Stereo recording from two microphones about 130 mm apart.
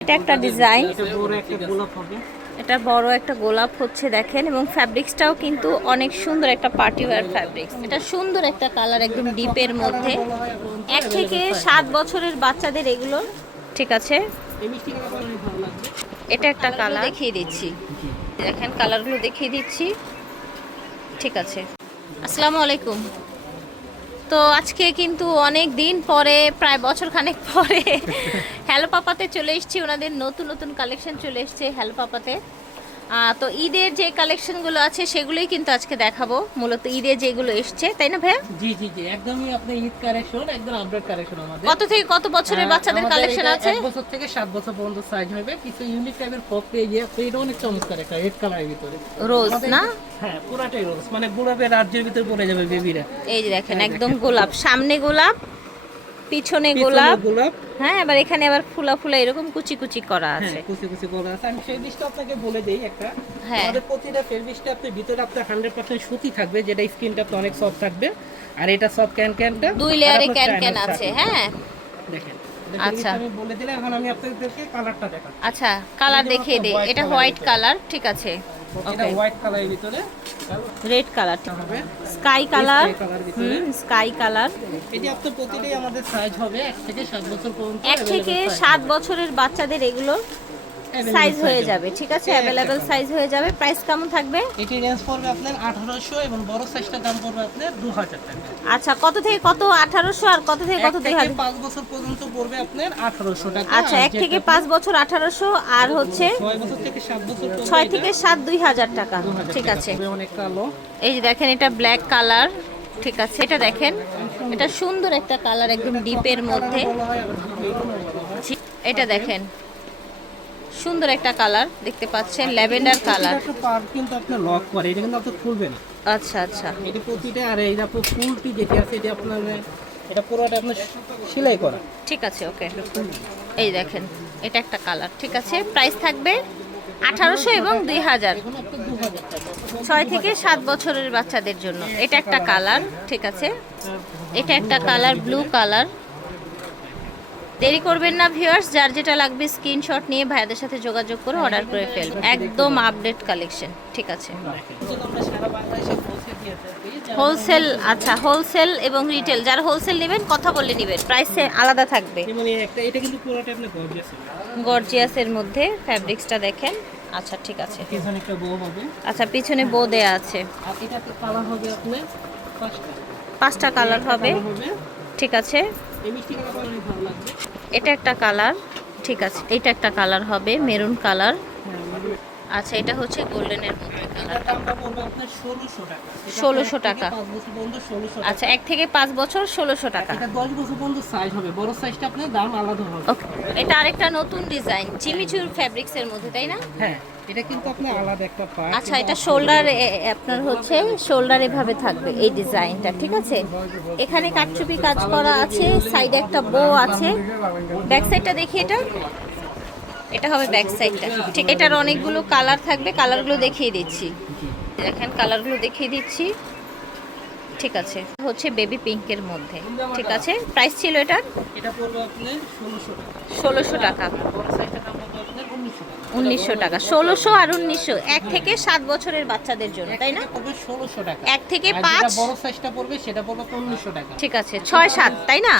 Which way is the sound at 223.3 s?
10° right (ahead or behind).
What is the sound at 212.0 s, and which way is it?
A woman's voice, centre (ahead or behind).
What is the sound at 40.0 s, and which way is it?
Speech, 15° right (ahead or behind).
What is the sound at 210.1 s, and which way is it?
Speech, 10° left (ahead or behind).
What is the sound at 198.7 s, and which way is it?
A woman's voice, centre (ahead or behind).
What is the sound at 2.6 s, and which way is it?
Speech, 15° right (ahead or behind).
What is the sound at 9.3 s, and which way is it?
Speech, 5° left (ahead or behind).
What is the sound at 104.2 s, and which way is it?
Speech, 15° left (ahead or behind).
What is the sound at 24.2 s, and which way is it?
A woman's voice, 5° right (ahead or behind).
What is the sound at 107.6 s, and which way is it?
A woman's voice, 20° left (ahead or behind).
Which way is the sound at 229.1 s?
25° right (ahead or behind).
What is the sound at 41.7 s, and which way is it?
A woman's voice, centre (ahead or behind).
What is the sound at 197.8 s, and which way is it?
Speech, 75° right (ahead or behind).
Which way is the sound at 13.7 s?
5° right (ahead or behind).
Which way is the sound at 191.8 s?
5° right (ahead or behind).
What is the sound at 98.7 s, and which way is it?
Speech, 15° left (ahead or behind).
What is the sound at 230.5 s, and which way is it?
A woman's voice, 10° right (ahead or behind).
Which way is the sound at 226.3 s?
10° right (ahead or behind).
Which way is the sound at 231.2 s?
Centre (ahead or behind).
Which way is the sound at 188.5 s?
5° right (ahead or behind).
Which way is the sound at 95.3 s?
10° right (ahead or behind).